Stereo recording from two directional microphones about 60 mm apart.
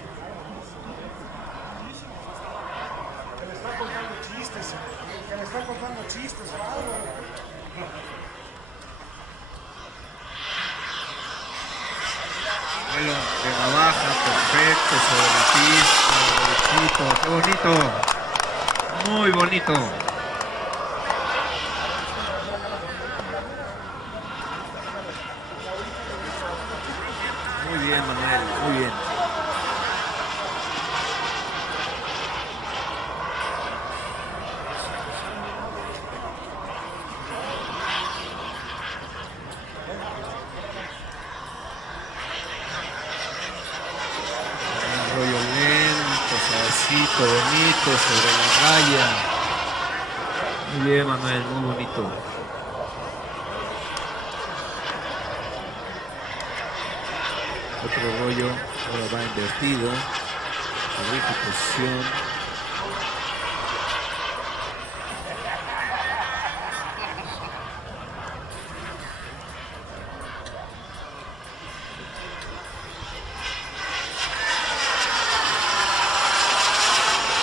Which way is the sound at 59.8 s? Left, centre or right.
Centre.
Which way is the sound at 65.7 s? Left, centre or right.
Right.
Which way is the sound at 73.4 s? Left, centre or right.
Centre.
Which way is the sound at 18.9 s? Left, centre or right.
Centre.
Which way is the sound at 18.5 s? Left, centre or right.
Centre.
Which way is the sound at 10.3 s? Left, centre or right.
Centre.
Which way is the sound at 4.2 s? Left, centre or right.
Right.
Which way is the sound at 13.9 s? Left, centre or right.
Centre.